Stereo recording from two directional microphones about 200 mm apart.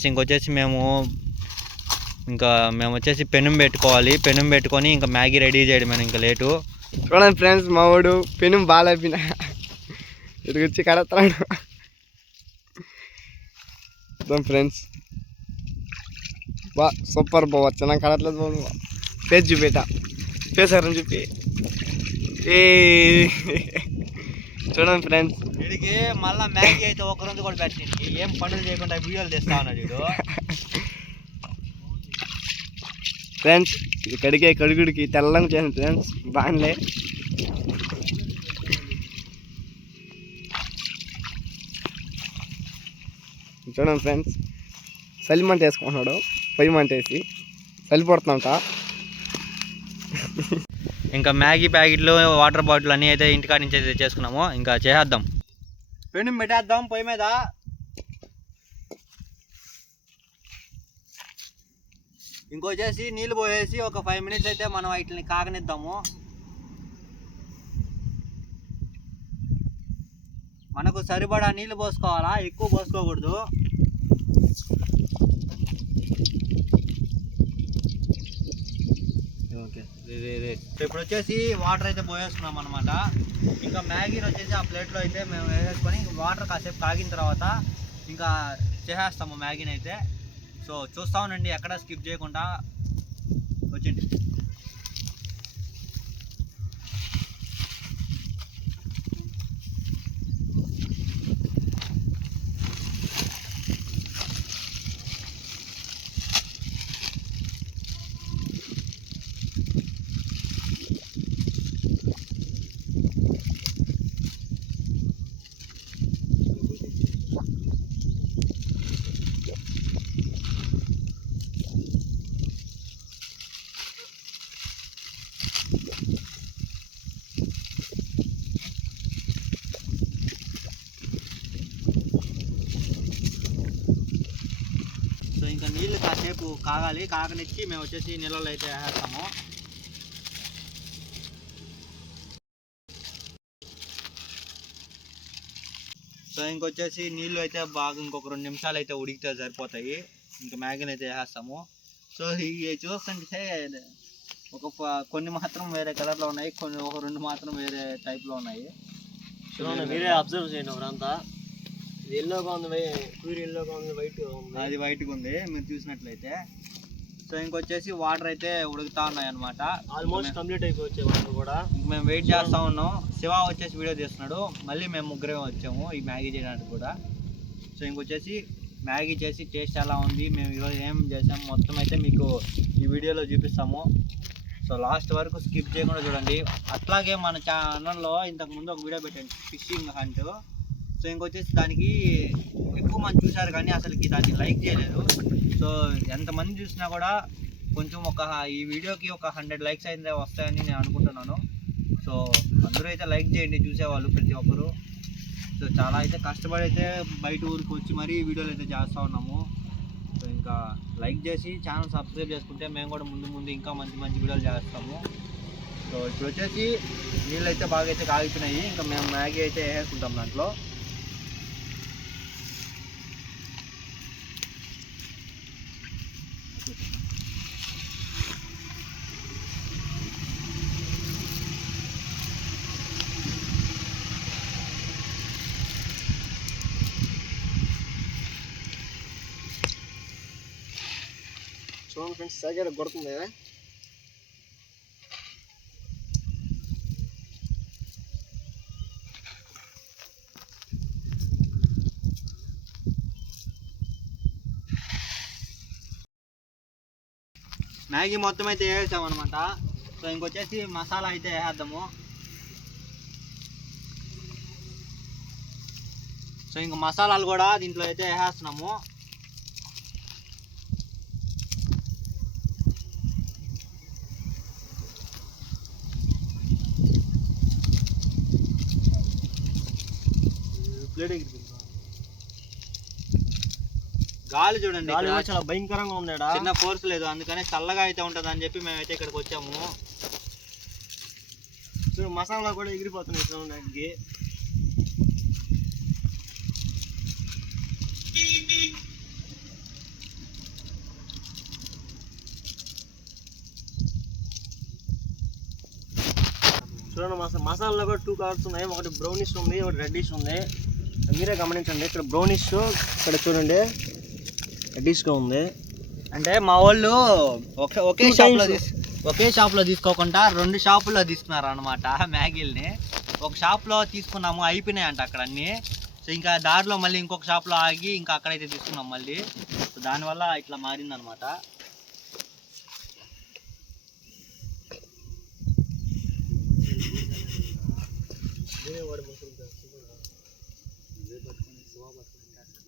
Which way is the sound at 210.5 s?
15° right (ahead or behind).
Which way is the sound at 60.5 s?
5° left (ahead or behind).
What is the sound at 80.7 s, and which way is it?
Speech, 5° right (ahead or behind).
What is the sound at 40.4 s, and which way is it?
Trickle, centre (ahead or behind).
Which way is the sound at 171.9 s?
10° right (ahead or behind).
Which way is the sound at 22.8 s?
10° right (ahead or behind).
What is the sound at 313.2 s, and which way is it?
Speech, 40° left (ahead or behind).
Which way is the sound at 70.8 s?
5° right (ahead or behind).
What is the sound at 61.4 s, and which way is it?
Biting, 20° right (ahead or behind).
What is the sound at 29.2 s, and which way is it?
Speech, 15° right (ahead or behind).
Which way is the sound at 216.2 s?
5° right (ahead or behind).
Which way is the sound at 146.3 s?
20° right (ahead or behind).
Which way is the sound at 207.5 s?
25° right (ahead or behind).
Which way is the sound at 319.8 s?
20° right (ahead or behind).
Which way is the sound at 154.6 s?
15° right (ahead or behind).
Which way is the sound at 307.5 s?
10° right (ahead or behind).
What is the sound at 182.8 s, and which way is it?
Speech, 15° right (ahead or behind).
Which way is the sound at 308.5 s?
5° left (ahead or behind).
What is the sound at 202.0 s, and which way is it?
Cap gun, 5° right (ahead or behind).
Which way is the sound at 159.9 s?
Centre (ahead or behind).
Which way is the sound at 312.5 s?
10° left (ahead or behind).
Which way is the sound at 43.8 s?
5° right (ahead or behind).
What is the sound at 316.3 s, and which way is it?
Speech, 5° right (ahead or behind).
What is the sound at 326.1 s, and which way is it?
Speech, 10° right (ahead or behind).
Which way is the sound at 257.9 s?
10° right (ahead or behind).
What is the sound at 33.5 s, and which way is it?
Speech, centre (ahead or behind).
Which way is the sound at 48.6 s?
15° left (ahead or behind).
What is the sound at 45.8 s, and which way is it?
Speech, 5° right (ahead or behind).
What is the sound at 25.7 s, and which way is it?
Speech, 20° right (ahead or behind).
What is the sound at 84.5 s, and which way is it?
Speech, 5° left (ahead or behind).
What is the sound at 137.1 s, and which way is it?
Speech, 10° right (ahead or behind).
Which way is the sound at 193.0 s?
10° right (ahead or behind).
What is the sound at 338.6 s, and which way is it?
Speech, centre (ahead or behind).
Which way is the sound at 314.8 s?
45° left (ahead or behind).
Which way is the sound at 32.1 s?
Centre (ahead or behind).